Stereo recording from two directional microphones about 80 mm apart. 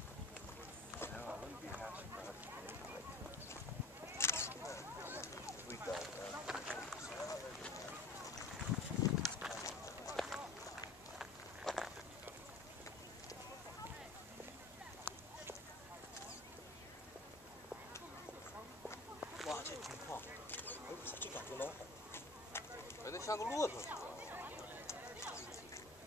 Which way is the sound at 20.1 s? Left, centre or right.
Left.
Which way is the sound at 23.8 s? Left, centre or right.
Centre.